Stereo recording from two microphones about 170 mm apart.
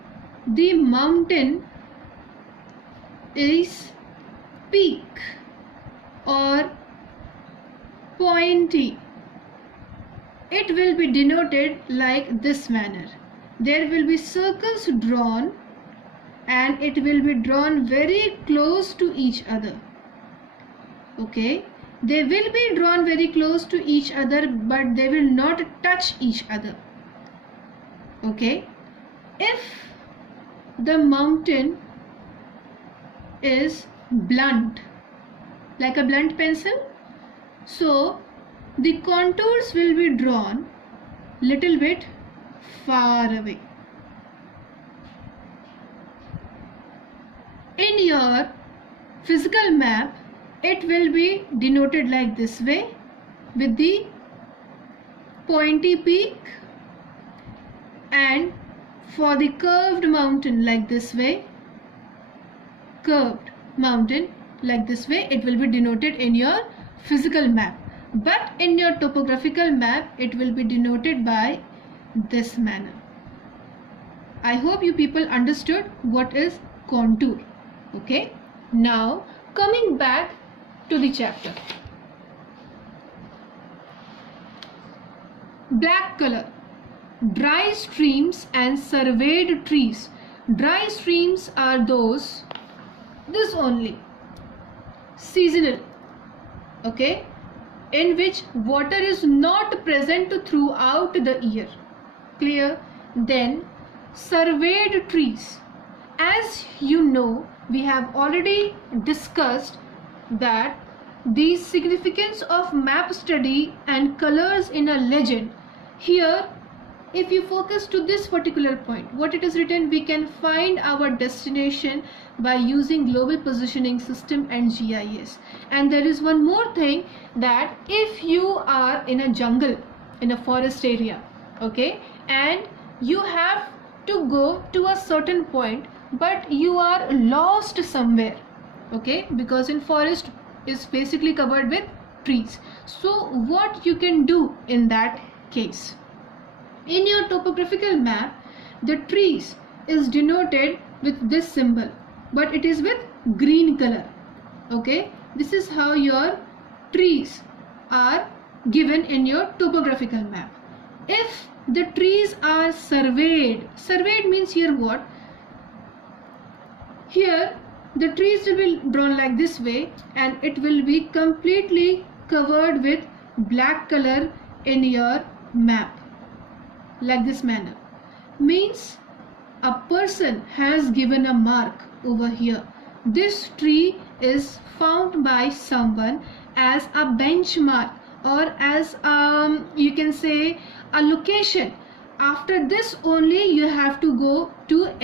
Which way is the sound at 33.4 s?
75° left (ahead or behind).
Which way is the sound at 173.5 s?
70° left (ahead or behind).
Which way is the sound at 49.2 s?
65° left (ahead or behind).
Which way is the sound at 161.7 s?
80° left.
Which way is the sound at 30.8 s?
75° left (ahead or behind).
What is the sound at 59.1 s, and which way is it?
A woman's voice, 70° left (ahead or behind).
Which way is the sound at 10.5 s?
70° left (ahead or behind).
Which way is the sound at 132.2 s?
45° left (ahead or behind).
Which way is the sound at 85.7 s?
65° left (ahead or behind).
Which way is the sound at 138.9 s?
65° left (ahead or behind).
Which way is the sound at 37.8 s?
70° left (ahead or behind).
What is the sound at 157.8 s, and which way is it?
A woman's voice, 75° left (ahead or behind).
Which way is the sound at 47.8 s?
70° left (ahead or behind).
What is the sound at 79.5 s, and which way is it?
A woman's voice, 30° left (ahead or behind).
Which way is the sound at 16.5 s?
75° left (ahead or behind).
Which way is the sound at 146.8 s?
85° left.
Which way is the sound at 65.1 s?
70° left (ahead or behind).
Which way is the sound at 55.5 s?
70° left (ahead or behind).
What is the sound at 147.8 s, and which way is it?
A woman's voice, 75° left (ahead or behind).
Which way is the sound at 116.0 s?
75° left (ahead or behind).